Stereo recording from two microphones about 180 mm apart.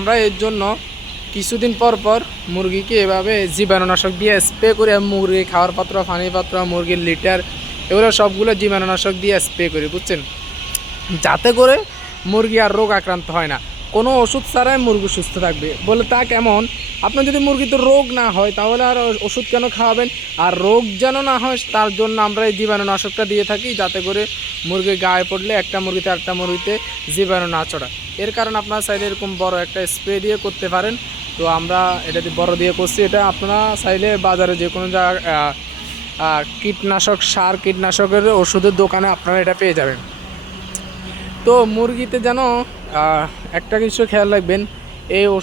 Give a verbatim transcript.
আমরা এর জন্য কিছুদিন পর পর মুরগিকে এভাবে জীবাণুনাশক দিয়ে স্প্রে করে মুরগি খাওয়ার পাত্র, পানি পাত্র, মুরগির লিটার এগুলো সবগুলো জীবাণুনাশক দিয়ে স্প্রে করি, বুঝছেন, যাতে করে মুরগি আর রোগ আক্রান্ত হয় না। কোনো ওষুধ ছাড়াই মুরগি সুস্থ থাকবে। বলে তা কেমন? আপনার যদি মুরগিতে রোগ না হয় তাহলে আর ওষুধ কেন খাওয়াবেন? আর রোগ যেন না হয় তার জন্য আমরা এই জীবাণুনাশকটা দিয়ে থাকি, যাতে করে মুরগি গায়ে পড়লে একটা মুরগিতে আরেকটা মুরগিতে জীবাণু না ছড়ায়। এর কারণে আপনারা চাইলে এরকম বড় একটা স্প্রে দিয়ে করতে পারেন। তো আমরা এটা বড় দিয়ে করছি। এটা আপনারা চাইলে বাজারে যে কোনো জায়গা কীটনাশক সার কীটনাশকের ওষুধের দোকানে আপনারা এটা পেয়ে যাবেন। তো মুরগিতে যেন একটা কিছু খেয়াল রাখবেন, এই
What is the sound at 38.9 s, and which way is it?
Speech, 45° right (ahead or behind).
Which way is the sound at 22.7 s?
5° right (ahead or behind).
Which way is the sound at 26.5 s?
15° left (ahead or behind).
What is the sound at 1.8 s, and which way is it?
Speech, centre (ahead or behind).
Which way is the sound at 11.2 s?
10° left (ahead or behind).